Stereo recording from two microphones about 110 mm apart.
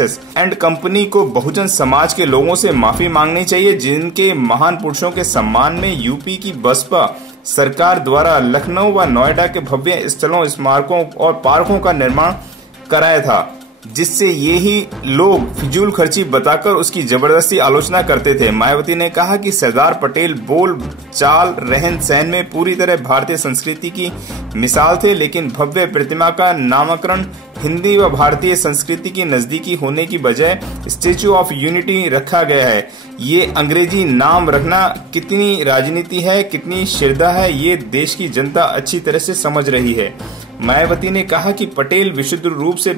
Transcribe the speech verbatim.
And company को बहुजन समाज के लोगों से माफी मांगनी चाहिए, जिनके महान पुरुषों के सम्मान में यूपी की बसपा सरकार द्वारा लखनऊ व नोएडा के भव्य स्थलों, स्मारकों और पार्कों का निर्माण कराया था, जिससे ये ही लोग फिजूल खर्ची बताकर उसकी जबरदस्ती आलोचना करते थे। मायावती ने कहा कि सरदार पटेल बोल चाल रहन सहन में पूरी तरह भारतीय संस्कृति की मिसाल थे, लेकिन भव्य प्रतिमा का नामकरण हिंदी व भारतीय संस्कृति की नजदीकी होने की बजाय स्टेच्यू ऑफ यूनिटी रखा गया है। ये अंग्रेजी नाम रखना कितनी राजनीति है, कितनी श्रद्धा है, ये देश की जनता अच्छी तरह से समझ रही है। मायावती ने कहा कि पटेल विशुद्ध रूप से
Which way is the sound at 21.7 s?
35° right (ahead or behind).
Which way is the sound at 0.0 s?
35° right (ahead or behind).